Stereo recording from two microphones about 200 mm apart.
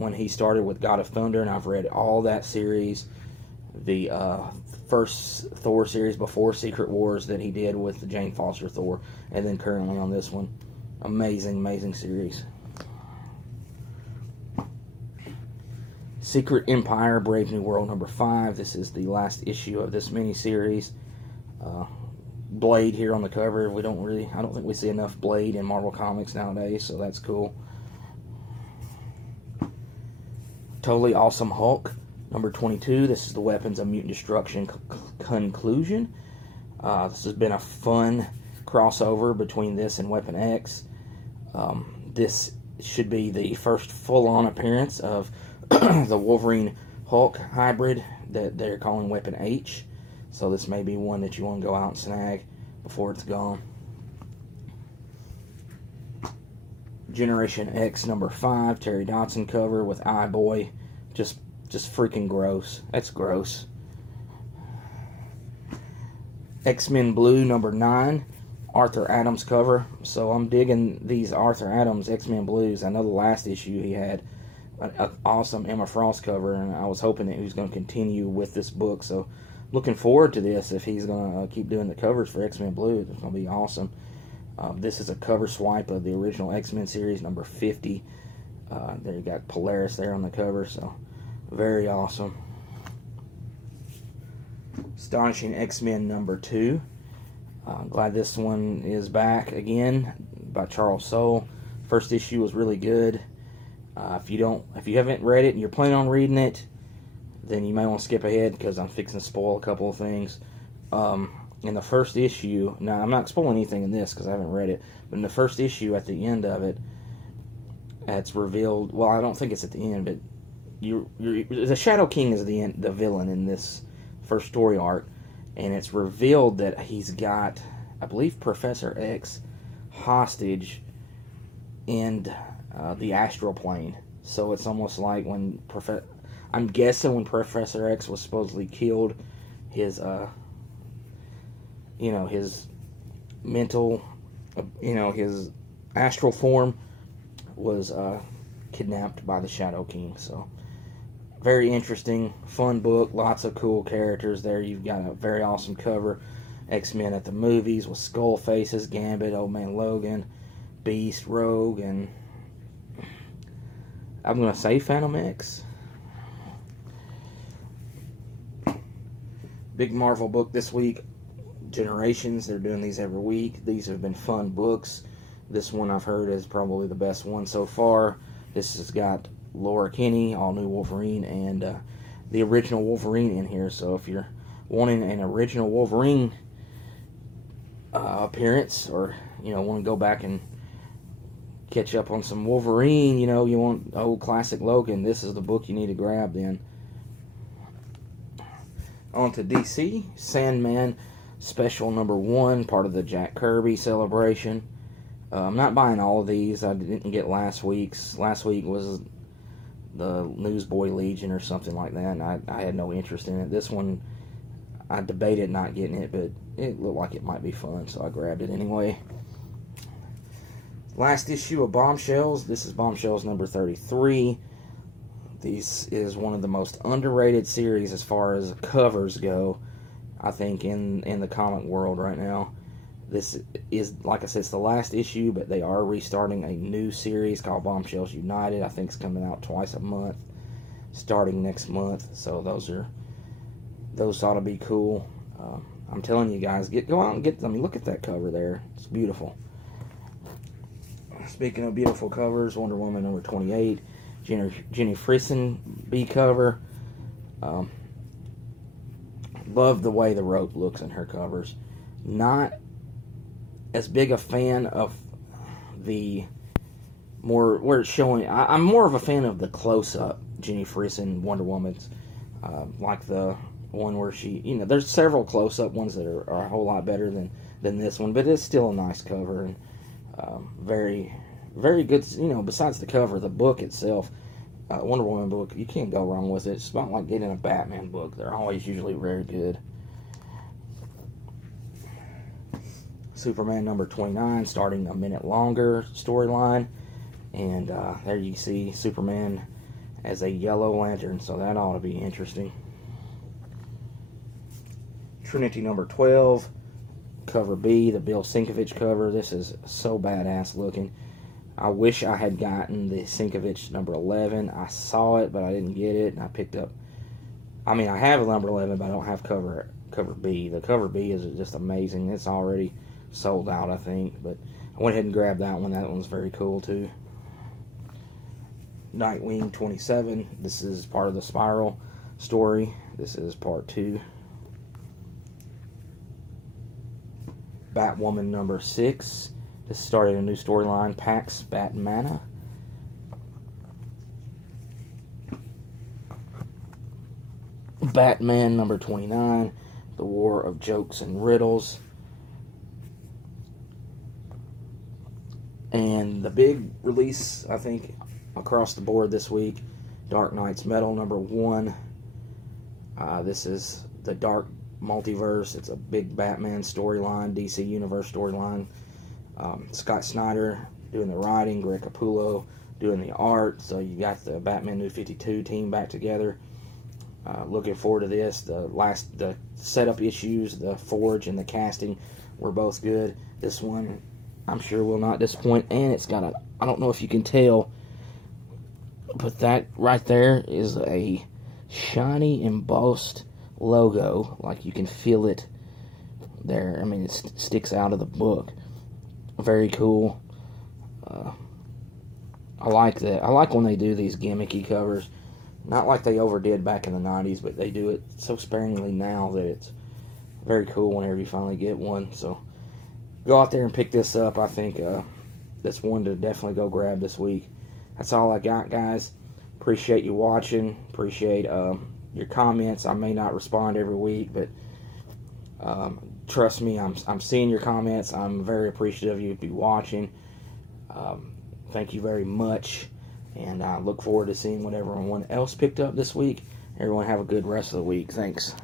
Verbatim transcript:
when he started with God of Thunder, and I've read all that series. The uh, first Thor series before Secret Wars that he did with the Jane Foster Thor, and then currently on this one. Amazing, amazing series. Secret Empire, Brave New World number five. This is the last issue of this miniseries. Uh, Blade here on the cover. We don't really, I don't think we see enough Blade in Marvel Comics nowadays, so that's cool. Totally Awesome Hulk, number twenty-two. This is the Weapons of Mutant Destruction conclusion. Uh, this has been a fun crossover between this and Weapon X. Um, this should be the first full-on appearance of the Wolverine Hulk hybrid that they're calling Weapon H. So this may be one that you want to go out and snag before it's gone. Generation X number five, Terry Dodson cover with Eye-Boy. Just, just freaking gross. That's gross. X-Men Blue number nine, Arthur Adams cover. So I'm digging these Arthur Adams X-Men Blues. I know the last issue he had an awesome Emma Frost cover, and I was hoping that he was going to continue with this book. So looking forward to this. If he's going to keep doing the covers for X-Men Blue, it's going to be awesome. Uh, this is a cover swipe of the original X-Men series, number fifty. Uh, there you got Polaris there on the cover, so very awesome. Astonishing X-Men number two. Uh, I'm glad this one is back again by Charles Soule. First issue was really good. Uh, if you don't, if you haven't read it and you're planning on reading it, then you may want to skip ahead because I'm fixing to spoil a couple of things. Um, in the first issue, now I'm not spoiling anything in this because I haven't read it, but in the first issue, at the end of it, it's revealed. Well, I don't think it's at the end, but you, you're, the Shadow King is the end, the villain in this first story arc, and it's revealed that he's got, I believe, Professor X hostage in uh, the astral plane. So it's almost like when Professor, I'm guessing when Professor X was supposedly killed, his, uh, you know, his mental, uh, you know, his astral form was uh, kidnapped by the Shadow King. So very interesting, fun book, lots of cool characters there. You've got a very awesome cover, X-Men at the movies with Skull Faces, Gambit, Old Man Logan, Beast, Rogue, and I'm going to say Phantom X. Big Marvel book this week, Generations. They're doing these every week. These have been fun books. This one I've heard is probably the best one so far. This has got Laura Kinney, all new Wolverine, and uh, the original Wolverine in here. So if you're wanting an original Wolverine uh, appearance, or you know want to go back and catch up on some Wolverine, you know you want old classic Logan, this is the book you need to grab. Then on to D C, Sandman Special number one, part of the Jack Kirby celebration. Uh, I'm not buying all of these. I didn't get last week's. Last week was the Newsboy Legion or something like that, and I, I had no interest in it. This one, I debated not getting it, but it looked like it might be fun, so I grabbed it anyway. Last issue of Bombshells. This is Bombshells number thirty-three. This is one of the most underrated series as far as covers go, I think, in, in the comic world right now. This is, like I said, it's the last issue, but they are restarting a new series called Bombshells United. I think it's coming out twice a month, starting next month. So those are, those ought to be cool. Uh, I'm telling you guys, get go out and get them. I mean, look at that cover there. It's beautiful. Speaking of beautiful covers, Wonder Woman number twenty-eight. Jenny, Jenny Frison B cover. Um, love the way the rope looks in her covers. Not as big a fan of the more where it's showing. I, I'm more of a fan of the close-up Jenny Frison Wonder Woman's, uh, like the one where she, you know, there's several close-up ones that are, are a whole lot better than than this one, but it's still a nice cover and um, very. Very good, you know, besides the cover, the book itself, uh, Wonder Woman book, you can't go wrong with it. It's about like getting a Batman book. They're always usually very good. Superman number twenty-nine, starting a minute longer storyline. And uh, there you see Superman as a Yellow Lantern, so that ought to be interesting. Trinity number twelve, cover B, the Bill Sienkiewicz cover. This is so badass looking. I wish I had gotten the Sienkiewicz number eleven. I saw it, but I didn't get it, and I picked up... I mean, I have a number eleven, but I don't have cover cover B. The cover B is just amazing. It's already sold out, I think, but I went ahead and grabbed that one. That one's very cool, too. Nightwing twenty-seven. This is part of the Spiral story. This is part two. Batwoman number six. This started a new storyline, Pax Batmana. Batman number twenty-nine, The War of Jokes and Riddles. And the big release, I think, across the board this week, Dark Knight's Metal number one. Uh, this is the Dark Multiverse. It's a big Batman storyline, D C Universe storyline. Um, Scott Snyder doing the writing, Greg Capullo doing the art. So you got the Batman New fifty-two team back together. Uh, looking forward to this. The last the setup issues, the forge and the casting were both good. This one, I'm sure, will not disappoint. And it's got a, I don't know if you can tell, but that right there is a shiny embossed logo. Like you can feel it there. I mean, it st- sticks out of the book. Very cool. Uh, I like that. I like when they do these gimmicky covers. Not like they overdid back in the nineties, but they do it so sparingly now that it's very cool whenever you finally get one. So go out there and pick this up. I think uh, that's one to definitely go grab this week. That's all I got, guys. Appreciate you watching. Appreciate um, your comments. I may not respond every week, but um, trust me, I'm I'm seeing your comments. I'm very appreciative of you to be watching. Um, thank you very much, and I look forward to seeing what everyone else picked up this week. Everyone have a good rest of the week. Thanks.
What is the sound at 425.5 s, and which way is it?
Speech, 35° left (ahead or behind).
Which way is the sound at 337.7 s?
35° left (ahead or behind).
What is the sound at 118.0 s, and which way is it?
Speech, 30° left (ahead or behind).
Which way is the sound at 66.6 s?
35° left (ahead or behind).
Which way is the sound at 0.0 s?
30° left (ahead or behind).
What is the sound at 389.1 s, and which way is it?
Speech, 25° left (ahead or behind).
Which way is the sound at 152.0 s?
30° left (ahead or behind).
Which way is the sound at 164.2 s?
35° left (ahead or behind).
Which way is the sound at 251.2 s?
35° left (ahead or behind).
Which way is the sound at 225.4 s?
35° left (ahead or behind).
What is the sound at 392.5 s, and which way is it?
Speech, 25° left (ahead or behind).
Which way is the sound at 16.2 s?
30° left (ahead or behind).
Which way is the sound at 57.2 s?
35° left (ahead or behind).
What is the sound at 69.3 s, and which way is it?
Speech, 30° left (ahead or behind).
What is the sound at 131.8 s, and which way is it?
Speech, 30° left (ahead or behind).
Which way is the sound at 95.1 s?
40° left (ahead or behind).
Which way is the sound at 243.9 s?
35° left (ahead or behind).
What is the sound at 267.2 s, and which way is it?
Speech, 35° left (ahead or behind).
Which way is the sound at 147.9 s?
35° left (ahead or behind).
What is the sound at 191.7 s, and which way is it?
Speech, 30° left (ahead or behind).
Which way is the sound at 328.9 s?
35° left (ahead or behind).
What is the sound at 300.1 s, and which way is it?
Speech, 35° left (ahead or behind).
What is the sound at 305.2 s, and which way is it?
Speech, 40° left (ahead or behind).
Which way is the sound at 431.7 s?
30° left (ahead or behind).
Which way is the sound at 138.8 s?
35° left (ahead or behind).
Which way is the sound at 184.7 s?
35° left (ahead or behind).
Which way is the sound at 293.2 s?
35° left (ahead or behind).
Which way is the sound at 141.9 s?
30° left (ahead or behind).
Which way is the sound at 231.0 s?
35° left (ahead or behind).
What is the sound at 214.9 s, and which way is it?
Speech, 30° left (ahead or behind).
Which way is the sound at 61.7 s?
30° left (ahead or behind).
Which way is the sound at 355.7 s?
25° left (ahead or behind).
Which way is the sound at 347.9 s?
25° left (ahead or behind).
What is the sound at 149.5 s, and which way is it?
Speech, 40° left (ahead or behind).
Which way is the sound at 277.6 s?
35° left (ahead or behind).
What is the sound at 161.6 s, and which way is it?
Speech, 35° left (ahead or behind).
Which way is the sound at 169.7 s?
35° left (ahead or behind).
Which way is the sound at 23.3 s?
35° left (ahead or behind).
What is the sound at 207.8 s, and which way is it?
Speech, 30° left (ahead or behind).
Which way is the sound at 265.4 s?
30° left (ahead or behind).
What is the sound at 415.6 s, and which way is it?
Speech, 30° left (ahead or behind).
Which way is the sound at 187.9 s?
35° left (ahead or behind).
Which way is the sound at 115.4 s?
30° left (ahead or behind).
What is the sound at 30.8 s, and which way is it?
Speech, 35° left (ahead or behind).